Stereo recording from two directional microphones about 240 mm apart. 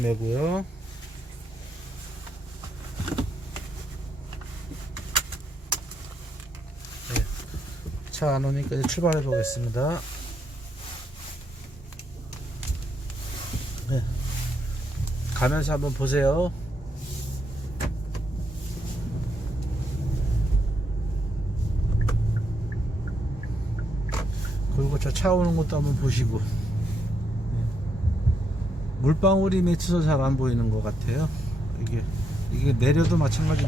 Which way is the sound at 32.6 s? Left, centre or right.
Centre.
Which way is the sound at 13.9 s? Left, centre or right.
Centre.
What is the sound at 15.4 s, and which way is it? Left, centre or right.
Speech, centre.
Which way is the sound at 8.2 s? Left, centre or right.
Centre.